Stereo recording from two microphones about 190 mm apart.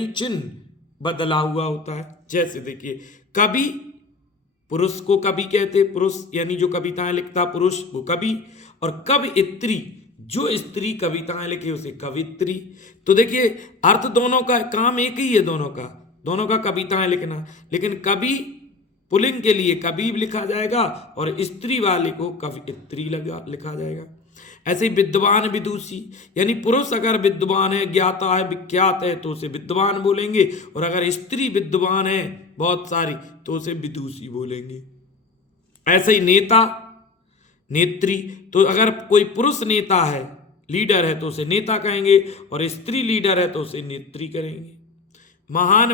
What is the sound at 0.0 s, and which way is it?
A man's voice, 25° left (ahead or behind).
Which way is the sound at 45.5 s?
45° left (ahead or behind).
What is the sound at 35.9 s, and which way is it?
Speech, 45° left (ahead or behind).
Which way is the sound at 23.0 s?
35° left (ahead or behind).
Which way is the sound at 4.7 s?
35° left (ahead or behind).